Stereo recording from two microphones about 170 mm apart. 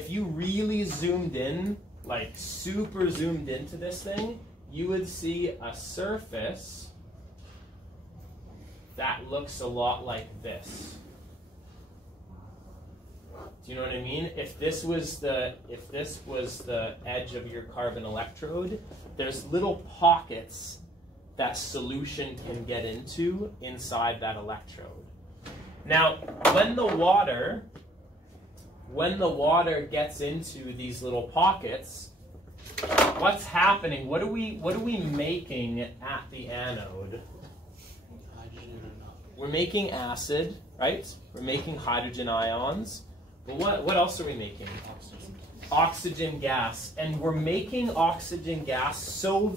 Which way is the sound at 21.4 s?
25° left (ahead or behind).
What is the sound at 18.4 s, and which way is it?
Speech, 20° left (ahead or behind).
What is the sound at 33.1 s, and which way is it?
Speech, 5° left (ahead or behind).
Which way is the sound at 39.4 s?
25° left (ahead or behind).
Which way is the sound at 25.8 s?
10° left (ahead or behind).